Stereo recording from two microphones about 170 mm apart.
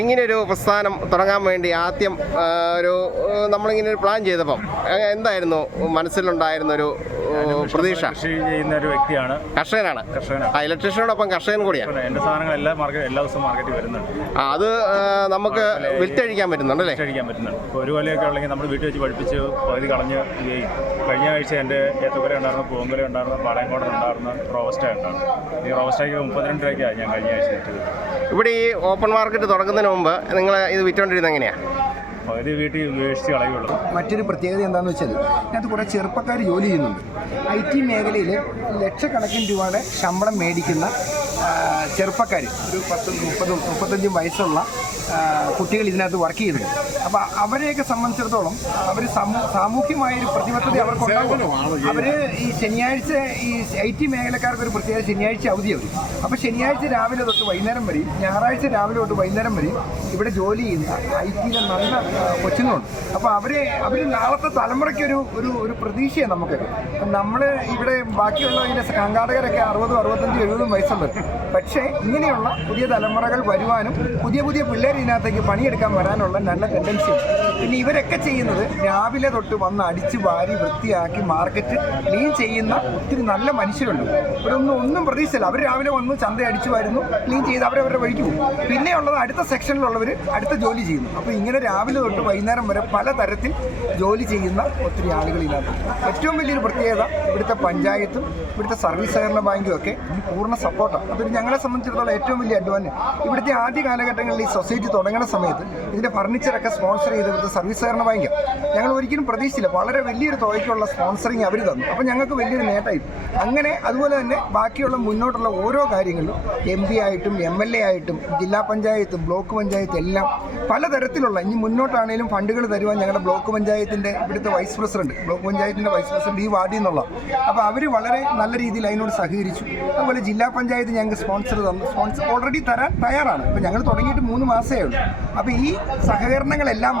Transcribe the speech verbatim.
ഇങ്ങനെയൊരു പ്രസ്ഥാനം തുടങ്ങാൻ വേണ്ടി ആദ്യം ഒരു നമ്മളിങ്ങനെ ഒരു പ്ലാൻ ചെയ്തപ്പം എന്തായിരുന്നു മനസ്സിലുണ്ടായിരുന്നൊരു പ്രതീക്ഷ? കൃഷി ചെയ്യുന്ന ഒരു വ്യക്തിയാണ്, കർഷകനാണ്. ആ ഇലക്ട്രീഷ്യനോടൊപ്പം കർഷകൻ കൂടിയാണ്. എൻ്റെ സാധനങ്ങൾ എല്ലാ മാർക്കറ്റ് എല്ലാ ദിവസവും മാർക്കറ്റിൽ വരുന്നുണ്ട്. അത് നമുക്ക് വിറ്റഴിക്കാൻ പറ്റുന്നുണ്ട് അല്ലേ? വിറ്റഴിക്കാൻ പറ്റുന്നുണ്ട്. ഇപ്പോൾ ഒരു കൊലയൊക്കെ ഉള്ളെങ്കിൽ നമ്മൾ വീട്ടിൽ വെച്ച് പഠിപ്പിച്ച് പകുതി കളഞ്ഞ് കഴിഞ്ഞ ആഴ്ച എൻ്റെ ഏത്തക്കൊല ഉണ്ടായിരുന്നു, പൂങ്കൊല ഉണ്ടായിരുന്നു, പാളയംകോടൻ ഉണ്ടായിരുന്നു, റോബസ്റ്റ ഉണ്ടായിരുന്നു. ഈ റോബസ്റ്റയ്ക്ക് മുപ്പത്തിരണ്ട് രൂപയ്ക്കാണ് ഞാൻ കഴിഞ്ഞ ആഴ്ച വിറ്റത്. ഇവിടെ ഈ ഓപ്പൺ മാർക്കറ്റ് തുടങ്ങുന്നതിന് മുമ്പ് നിങ്ങൾ ഇത് വിറ്റുകൊണ്ടിരുന്നത് എങ്ങനെയാണ്? പകുതി വീട്ടിൽ ഉപേക്ഷിച്ച് കളയുള്ളൂ. മറ്റൊരു പ്രത്യേകത എന്താണെന്ന് വെച്ചാൽ ഇതിനകത്ത് കുറേ ചെറുപ്പക്കാർ ജോലി ചെയ്യുന്നുണ്ട്. ഐ ടി മേഖലയിൽ ലക്ഷക്കണക്കിന് രൂപയുടെ ശമ്പളം മേടിക്കുന്ന ചെറുപ്പക്കാർ, ഒരു പത്ത് മുപ്പത് മുപ്പത്തഞ്ചും വയസ്സുള്ള കുട്ടികൾ ഇതിനകത്ത് വർക്ക് ചെയ്യുന്നുണ്ട്. അപ്പോൾ അവരെയൊക്കെ സംബന്ധിച്ചിടത്തോളം അവർ സാമൂഹ്യമായൊരു പ്രതിബദ്ധത അവർക്കുണ്ടാകുമല്ലോ. അവർ ഈ ശനിയാഴ്ച ഈ ഐ ടി മേഖലക്കാർക്ക് ഒരു പ്രത്യേക ശനിയാഴ്ച അവധി അവർ. അപ്പോൾ ശനിയാഴ്ച രാവിലെ തൊട്ട് വൈകുന്നേരം വരെയും ഞായറാഴ്ച രാവിലെ തൊട്ട് വൈകുന്നേരം വരെയും ഇവിടെ ജോലി ചെയ്യുന്ന ഐ ടിയിലെ നല്ല കൊച്ചുങ്ങളുണ്ട്. അപ്പോൾ അവരെ അവർ നാളത്തെ തലമുറയ്ക്കൊരു ഒരു ഒരു പ്രതീക്ഷയാണ് നമുക്ക്. നമ്മൾ ഇവിടെ ബാക്കിയുള്ള ഇതിൻ്റെ സംഘാടകരൊക്കെ അറുപതും അറുപത്തഞ്ചും എഴുപതും വയസ്സുള്ളത്. പക്ഷേ ഇങ്ങനെയുള്ള പുതിയ തലമുറകൾ വരുവാനും പുതിയ പുതിയ പിള്ളേർ ഇതിനകത്തേക്ക് പണിയെടുക്കാൻ വരാനുള്ള നല്ല ടെൻഡൻസി. പിന്നെ ഇവരൊക്കെ ചെയ്യുന്നത് രാവിലെ തൊട്ട് വന്ന് അടിച്ച് വാരി വൃത്തിയാക്കി മാർക്കറ്റ് ക്ലീൻ ചെയ്യുന്ന ഒത്തിരി നല്ല മനുഷ്യരുണ്ട്. ഇവരൊന്നും ഒന്നും പ്രതീക്ഷിച്ചില്ല. അവർ രാവിലെ വന്ന് ചന്ത അടിച്ചു വരുന്നു, ക്ലീൻ ചെയ്ത് അവരവരുടെ വഴിക്ക് പോകും. പിന്നെയുള്ളത് അടുത്ത സെക്ഷനിലുള്ളവർ അടുത്ത ജോലി ചെയ്യുന്നു. അപ്പോൾ ഇങ്ങനെ രാവിലെ തൊട്ട് വൈകുന്നേരം വരെ പലതരത്തിൽ ജോലി ചെയ്യുന്ന ഒത്തിരി ആളുകളില്ലാത്ത. ഏറ്റവും വലിയൊരു പ്രത്യേകത ഇവിടുത്തെ പഞ്ചായത്തും ഇവിടുത്തെ സർവീസ് സഹകരണ ബാങ്കും ഒക്കെ പൂർണ്ണ സപ്പോർട്ടാണ്. അതൊരു ഞങ്ങളെ സംബന്ധിച്ചിടത്തോളം ഏറ്റവും വലിയ അഡ്വാൻറ്റേജ്. ഇവിടുത്തെ ആദ്യ കാലഘട്ടങ്ങളിൽ ഈ സൊസൈറ്റി തുടങ്ങുന്ന സമയത്ത് ഇതിൻ്റെ ഫർണിച്ചറൊക്കെ സ്പോൺസർ ചെയ്ത് ഇവിടുത്തെ സർവീസ് സഹകരണ ബാങ്ക് ഞങ്ങൾ ഒരിക്കലും പ്രതീക്ഷിച്ചില്ല. വളരെ വലിയൊരു തുകയ്ക്കുള്ള സ്പോൺസറിങ് അവർ തന്നു. അപ്പോൾ ഞങ്ങൾക്ക് വലിയൊരു നേട്ടമായി. അങ്ങനെ അതുപോലെ തന്നെ ബാക്കിയുള്ള മുന്നോട്ടുള്ള ഓരോ കാര്യങ്ങളിലും എം പി ആയിട്ടും എം എൽ എ ആയിട്ടും ജില്ലാ പഞ്ചായത്തും ബ്ലോക്ക് പഞ്ചായത്തും എല്ലാം പലതരത്തിലുള്ള ഇനി മുന്നോട്ടാണെങ്കിലും ഫണ്ടുകൾ തരുവാൻ ഞങ്ങളുടെ ബ്ലോക്ക് പഞ്ചായത്തിൻ്റെ ഇവിടുത്തെ വൈസ് പ്രസിഡന്റ് ബ്ലോക്ക് പഞ്ചായത്തിൻ്റെ വൈസ് പ്രസിഡന്റ് ഈ വാർഡിൽ നിന്നുള്ള. അപ്പോൾ അവർ വളരെ നല്ല രീതിയിൽ അതിനോട് സഹകരിച്ചു. അതുപോലെ ജില്ലാ പഞ്ചായത്ത് ഞങ്ങൾക്ക് സ്പോൺസർ തന്നു. സ്പോൺസർ ഓൾറെഡി തരാൻ തയ്യാറാണ്. ഇപ്പോൾ ഞങ്ങൾ തുടങ്ങിയിട്ട് മൂന്ന് മാസമേ ഉള്ളൂ. അപ്പോൾ ഈ സഹകരണങ്ങളെല്ലാം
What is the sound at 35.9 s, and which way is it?
A man's voice, 20° left (ahead or behind).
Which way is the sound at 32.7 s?
15° left (ahead or behind).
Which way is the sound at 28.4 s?
5° left (ahead or behind).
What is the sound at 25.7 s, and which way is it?
A man's voice, 25° left (ahead or behind).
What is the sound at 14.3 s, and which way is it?
Speech, centre (ahead or behind).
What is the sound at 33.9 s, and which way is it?
A man's voice, centre (ahead or behind).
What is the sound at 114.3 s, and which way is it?
A man's voice, centre (ahead or behind).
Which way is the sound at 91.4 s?
10° left (ahead or behind).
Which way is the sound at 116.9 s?
5° left (ahead or behind).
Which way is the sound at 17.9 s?
5° left (ahead or behind).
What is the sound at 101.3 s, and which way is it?
A man's voice, 5° left (ahead or behind).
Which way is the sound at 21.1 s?
20° left (ahead or behind).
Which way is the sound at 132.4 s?
5° left (ahead or behind).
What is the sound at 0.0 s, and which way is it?
Speech, 5° left (ahead or behind).